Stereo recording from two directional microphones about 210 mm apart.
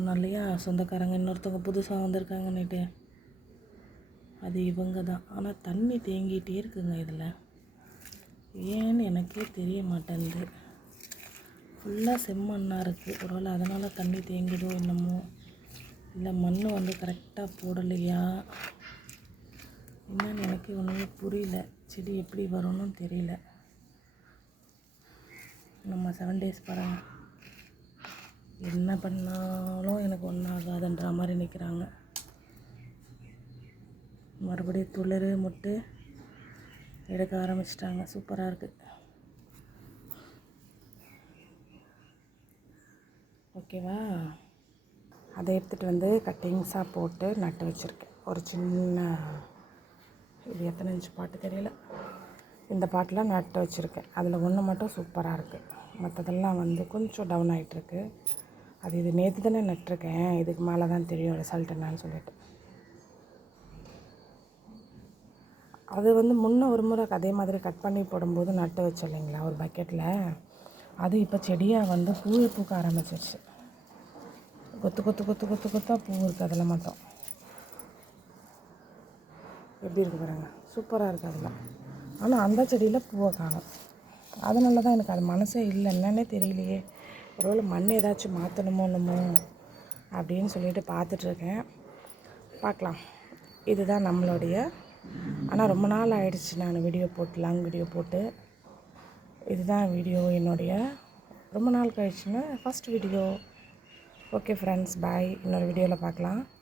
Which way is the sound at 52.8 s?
10° left (ahead or behind).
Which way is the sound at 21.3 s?
15° left (ahead or behind).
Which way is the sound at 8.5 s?
25° left (ahead or behind).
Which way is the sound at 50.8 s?
15° left (ahead or behind).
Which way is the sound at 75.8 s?
5° left (ahead or behind).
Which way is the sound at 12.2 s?
25° left (ahead or behind).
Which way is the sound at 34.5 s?
15° left (ahead or behind).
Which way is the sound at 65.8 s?
10° left (ahead or behind).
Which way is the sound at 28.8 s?
15° left (ahead or behind).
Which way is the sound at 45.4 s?
10° left (ahead or behind).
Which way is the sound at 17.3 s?
20° left (ahead or behind).